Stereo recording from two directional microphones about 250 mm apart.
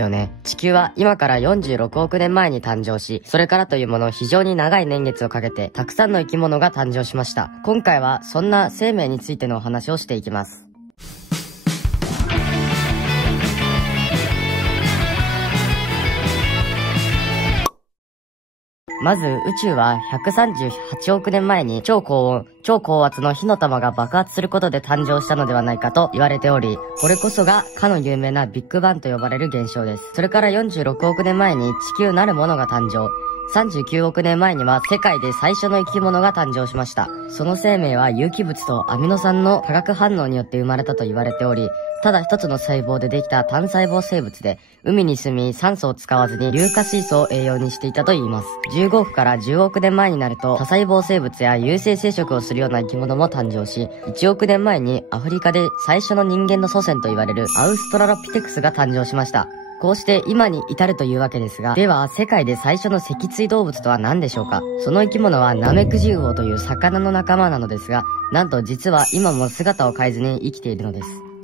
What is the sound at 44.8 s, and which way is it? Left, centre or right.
Speech, centre.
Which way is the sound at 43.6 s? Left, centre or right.
Left.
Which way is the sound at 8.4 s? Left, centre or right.
Centre.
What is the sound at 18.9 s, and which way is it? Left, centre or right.
Speech, centre.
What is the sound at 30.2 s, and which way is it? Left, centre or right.
Speech, centre.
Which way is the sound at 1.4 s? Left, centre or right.
Centre.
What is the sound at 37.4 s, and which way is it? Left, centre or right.
Speech, centre.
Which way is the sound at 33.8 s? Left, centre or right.
Centre.